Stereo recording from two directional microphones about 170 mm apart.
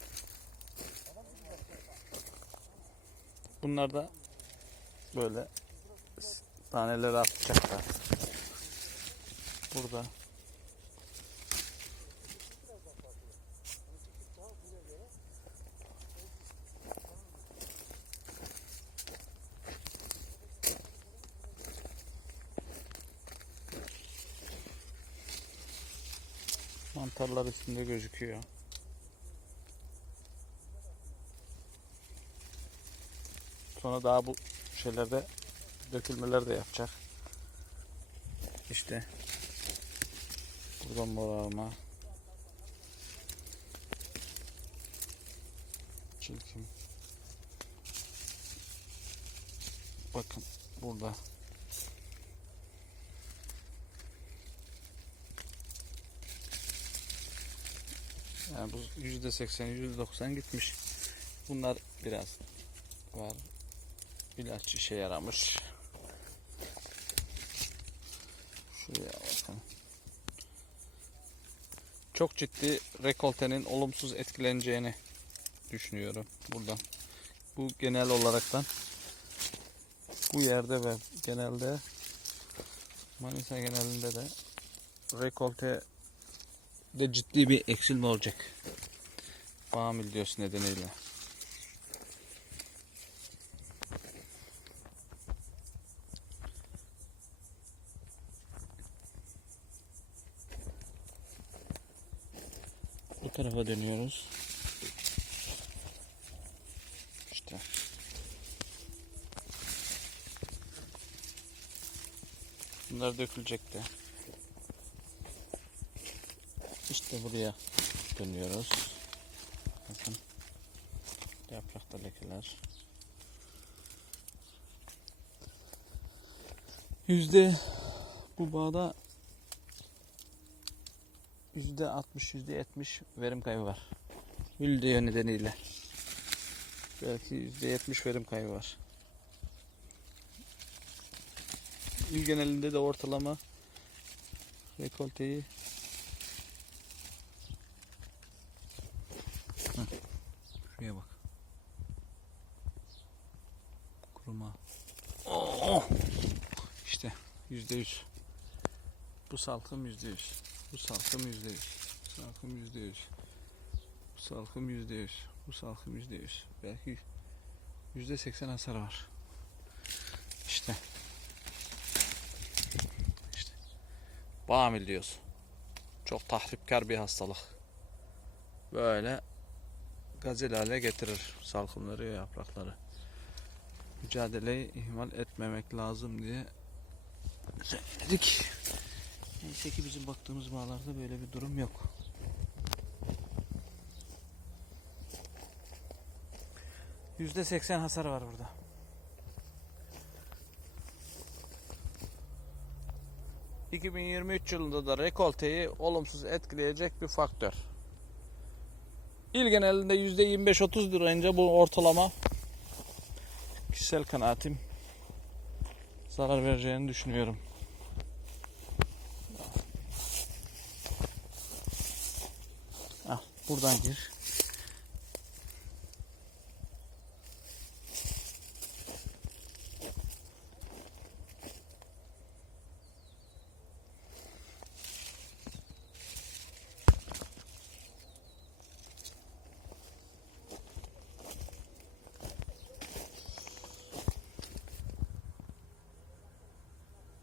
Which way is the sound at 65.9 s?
45° left (ahead or behind).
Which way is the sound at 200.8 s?
50° left (ahead or behind).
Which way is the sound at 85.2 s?
20° right (ahead or behind).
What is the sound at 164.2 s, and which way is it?
Speech, 10° left (ahead or behind).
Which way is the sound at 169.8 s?
60° left (ahead or behind).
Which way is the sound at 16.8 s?
55° left (ahead or behind).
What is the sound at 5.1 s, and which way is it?
Speech, 15° right (ahead or behind).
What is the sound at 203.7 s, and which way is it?
Speech, 15° right (ahead or behind).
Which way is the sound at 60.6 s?
15° right (ahead or behind).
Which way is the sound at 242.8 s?
45° left (ahead or behind).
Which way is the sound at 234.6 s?
60° left (ahead or behind).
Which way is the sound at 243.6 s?
40° left (ahead or behind).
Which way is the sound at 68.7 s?
20° right (ahead or behind).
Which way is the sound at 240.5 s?
40° left (ahead or behind).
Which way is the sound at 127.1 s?
40° right (ahead or behind).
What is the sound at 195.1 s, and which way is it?
Walk, 55° left (ahead or behind).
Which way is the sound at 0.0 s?
70° left (ahead or behind).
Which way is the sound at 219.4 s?
35° left (ahead or behind).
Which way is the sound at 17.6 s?
50° left (ahead or behind).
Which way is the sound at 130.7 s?
35° left (ahead or behind).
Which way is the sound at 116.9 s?
35° right (ahead or behind).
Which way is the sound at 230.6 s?
45° left (ahead or behind).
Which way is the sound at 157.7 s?
10° left (ahead or behind).